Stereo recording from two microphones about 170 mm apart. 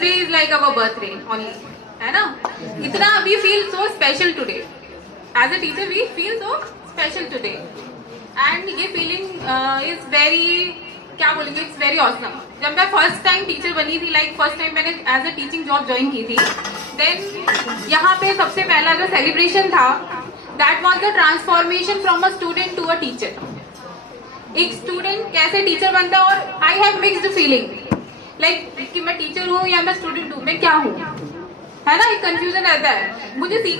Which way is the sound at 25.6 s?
20° right (ahead or behind).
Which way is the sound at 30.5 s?
20° right (ahead or behind).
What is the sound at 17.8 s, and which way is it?
A woman's voice, 20° right (ahead or behind).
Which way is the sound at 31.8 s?
20° right (ahead or behind).